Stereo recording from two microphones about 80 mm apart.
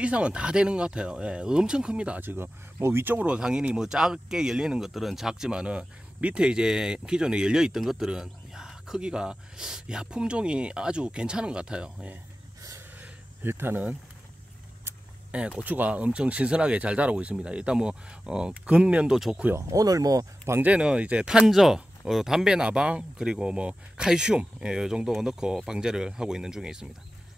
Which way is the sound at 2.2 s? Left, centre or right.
Right.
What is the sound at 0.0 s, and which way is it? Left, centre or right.
Speech, centre.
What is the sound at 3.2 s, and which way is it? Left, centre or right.
Speech, centre.